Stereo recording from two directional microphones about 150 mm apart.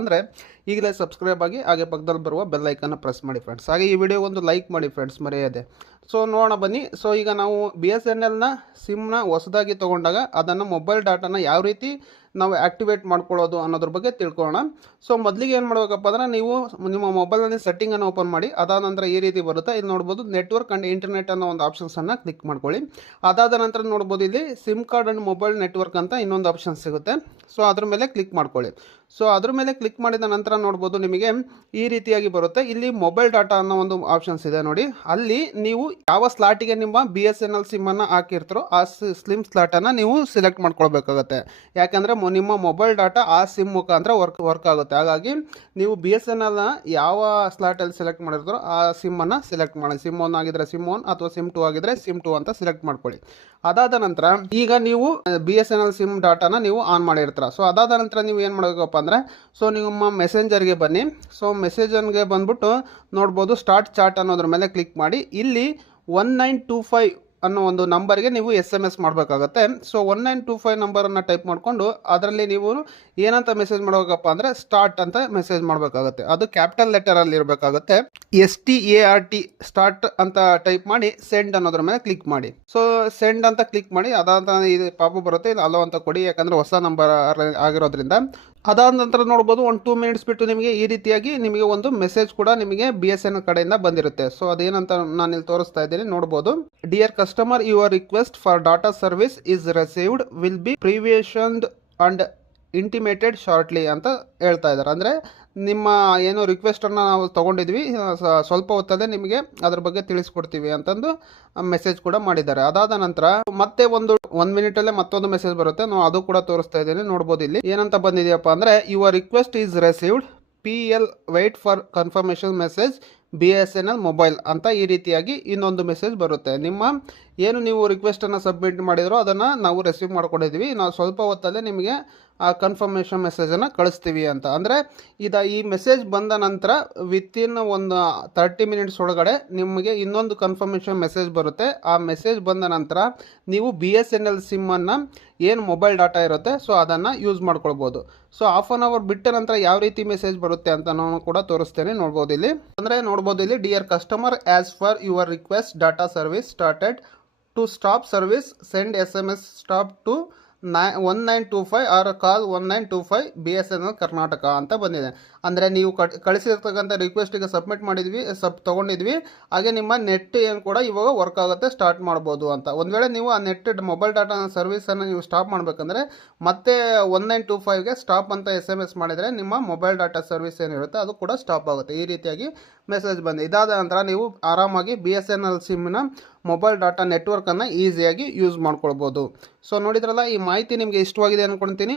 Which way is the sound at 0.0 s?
65° right (ahead or behind).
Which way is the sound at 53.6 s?
40° right (ahead or behind).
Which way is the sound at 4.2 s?
40° right (ahead or behind).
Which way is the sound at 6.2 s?
35° right (ahead or behind).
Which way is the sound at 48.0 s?
35° right (ahead or behind).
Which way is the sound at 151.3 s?
45° right (ahead or behind).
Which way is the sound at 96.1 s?
35° right (ahead or behind).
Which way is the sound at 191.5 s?
35° right (ahead or behind).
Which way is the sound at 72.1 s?
40° right (ahead or behind).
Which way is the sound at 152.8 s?
35° right (ahead or behind).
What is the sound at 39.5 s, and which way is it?
Speech, 55° right (ahead or behind).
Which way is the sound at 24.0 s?
35° right (ahead or behind).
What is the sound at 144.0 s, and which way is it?
Speech, 40° right (ahead or behind).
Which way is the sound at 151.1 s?
35° right (ahead or behind).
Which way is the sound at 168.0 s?
30° right (ahead or behind).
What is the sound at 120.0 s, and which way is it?
Speech, 50° right (ahead or behind).